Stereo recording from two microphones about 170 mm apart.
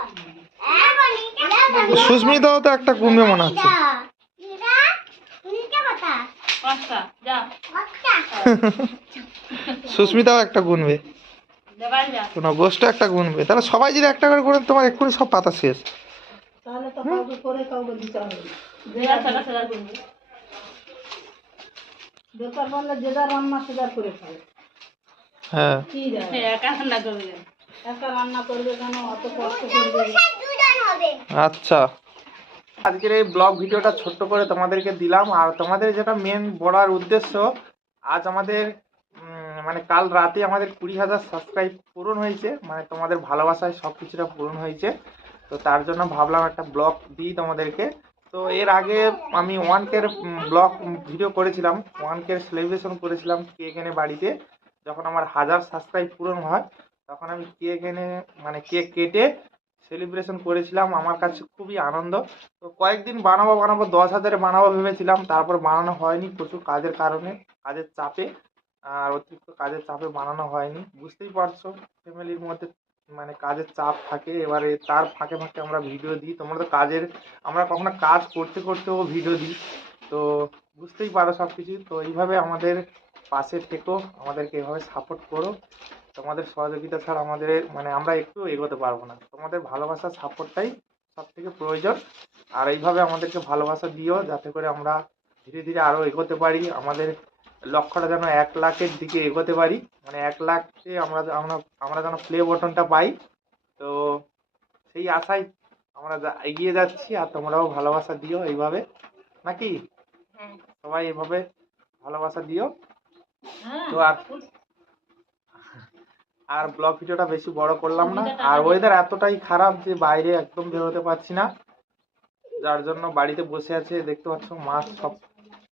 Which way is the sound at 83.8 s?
15° right (ahead or behind).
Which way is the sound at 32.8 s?
15° right (ahead or behind).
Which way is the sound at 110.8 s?
15° right (ahead or behind).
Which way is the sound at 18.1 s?
5° right (ahead or behind).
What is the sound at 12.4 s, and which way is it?
Speech, 5° right (ahead or behind).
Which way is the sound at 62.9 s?
15° right (ahead or behind).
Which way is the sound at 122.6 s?
15° right (ahead or behind).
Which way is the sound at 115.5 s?
15° right (ahead or behind).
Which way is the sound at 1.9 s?
Centre (ahead or behind).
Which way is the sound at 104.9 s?
15° right (ahead or behind).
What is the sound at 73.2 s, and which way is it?
Speech, 15° right (ahead or behind).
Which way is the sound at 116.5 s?
15° right (ahead or behind).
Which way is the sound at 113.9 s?
15° right (ahead or behind).